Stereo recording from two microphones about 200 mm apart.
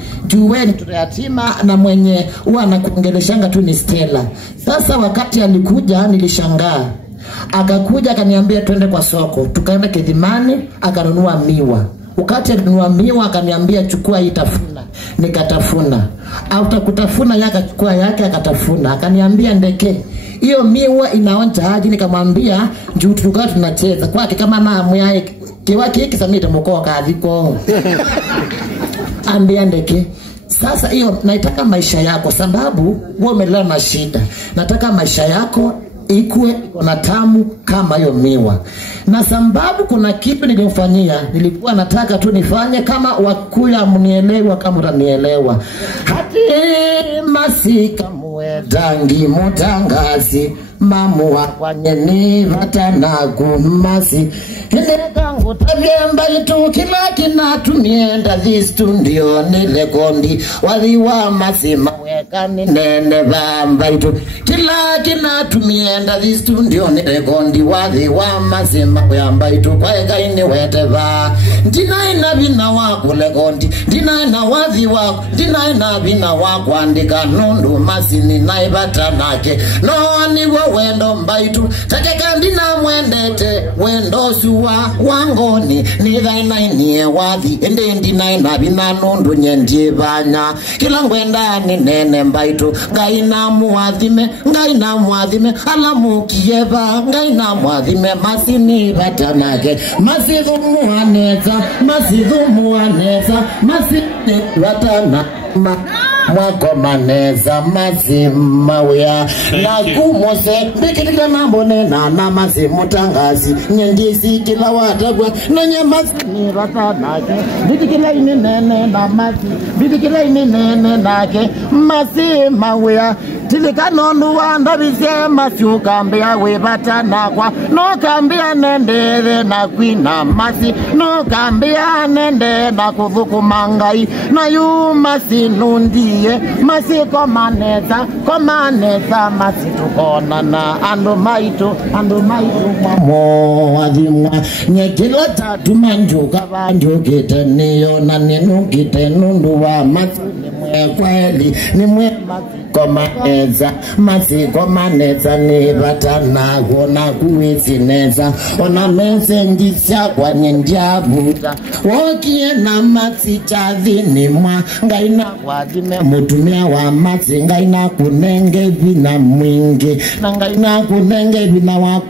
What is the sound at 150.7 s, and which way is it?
Speech, 50° left (ahead or behind).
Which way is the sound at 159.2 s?
10° left (ahead or behind).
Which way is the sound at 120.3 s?
Centre (ahead or behind).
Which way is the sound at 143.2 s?
15° left (ahead or behind).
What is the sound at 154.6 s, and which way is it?
Speech, 65° left (ahead or behind).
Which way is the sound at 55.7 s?
40° left (ahead or behind).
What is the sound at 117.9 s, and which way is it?
Speech, 35° right (ahead or behind).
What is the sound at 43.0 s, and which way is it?
Speech, 60° left (ahead or behind).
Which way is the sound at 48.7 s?
55° left (ahead or behind).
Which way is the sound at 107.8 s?
45° left (ahead or behind).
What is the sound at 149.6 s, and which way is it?
Mantra, 35° left (ahead or behind).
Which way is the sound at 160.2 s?
25° right (ahead or behind).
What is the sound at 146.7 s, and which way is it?
Mantra, 30° left (ahead or behind).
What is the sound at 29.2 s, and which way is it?
A man's voice, 65° left (ahead or behind).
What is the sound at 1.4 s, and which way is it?
Speech, 65° left (ahead or behind).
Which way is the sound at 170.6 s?
25° right (ahead or behind).